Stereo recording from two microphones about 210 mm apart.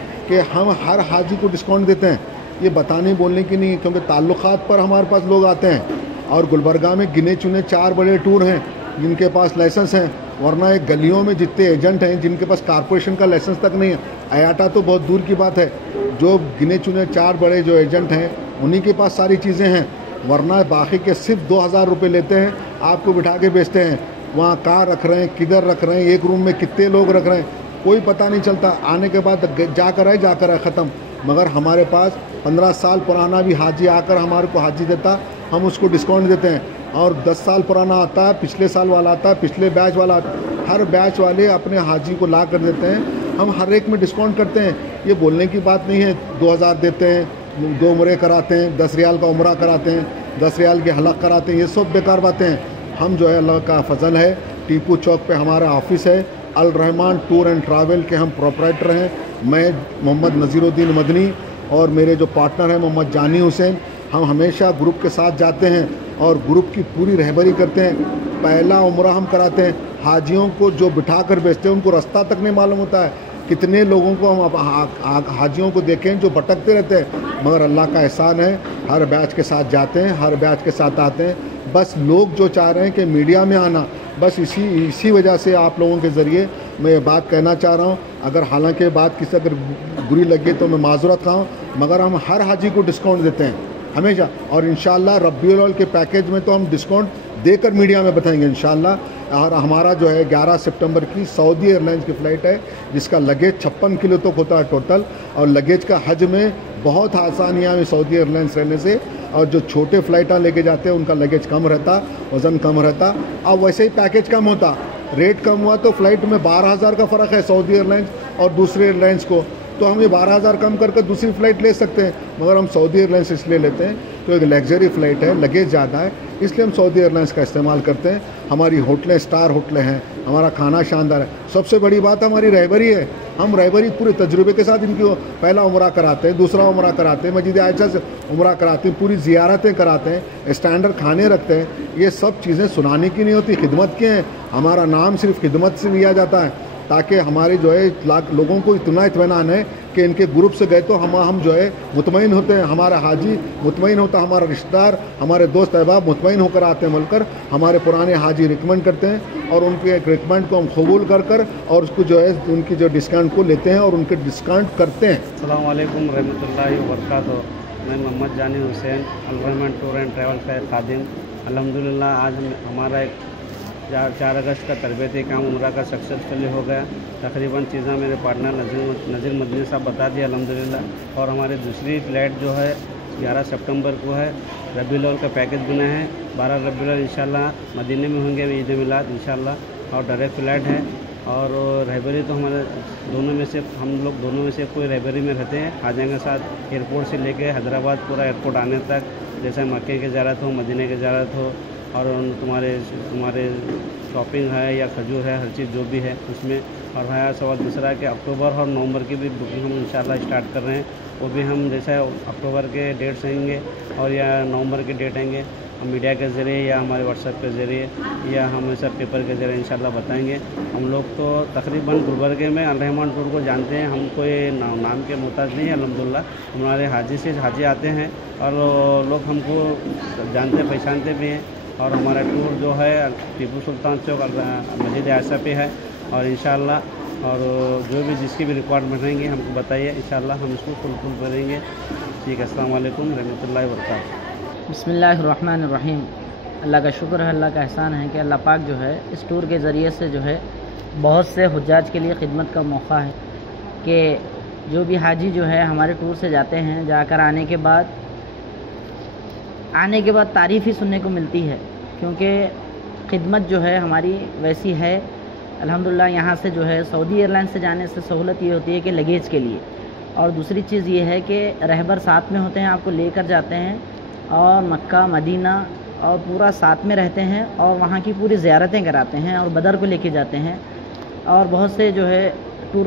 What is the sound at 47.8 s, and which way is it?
A man's voice, 40° left (ahead or behind).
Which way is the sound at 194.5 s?
45° left (ahead or behind).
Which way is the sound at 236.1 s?
45° left (ahead or behind).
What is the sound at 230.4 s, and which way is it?
Speech, 45° left (ahead or behind).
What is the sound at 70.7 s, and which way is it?
Speech, 40° left (ahead or behind).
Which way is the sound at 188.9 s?
45° left (ahead or behind).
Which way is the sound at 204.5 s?
45° left (ahead or behind).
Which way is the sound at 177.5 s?
45° left (ahead or behind).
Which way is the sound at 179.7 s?
45° left (ahead or behind).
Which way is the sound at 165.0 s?
40° left (ahead or behind).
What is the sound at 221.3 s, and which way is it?
Speech, 45° left (ahead or behind).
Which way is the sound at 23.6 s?
40° left (ahead or behind).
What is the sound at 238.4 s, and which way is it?
Speech, 45° left (ahead or behind).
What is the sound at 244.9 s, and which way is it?
Speech, 60° left (ahead or behind).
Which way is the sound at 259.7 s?
55° left (ahead or behind).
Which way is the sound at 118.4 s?
40° left (ahead or behind).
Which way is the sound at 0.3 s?
40° left (ahead or behind).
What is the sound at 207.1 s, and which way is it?
Speech, 45° left (ahead or behind).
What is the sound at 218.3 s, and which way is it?
Speech, 45° left (ahead or behind).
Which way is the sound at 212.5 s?
45° left (ahead or behind).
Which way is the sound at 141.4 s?
40° left (ahead or behind).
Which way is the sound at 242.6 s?
45° left (ahead or behind).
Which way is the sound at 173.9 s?
45° left (ahead or behind).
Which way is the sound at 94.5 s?
40° left (ahead or behind).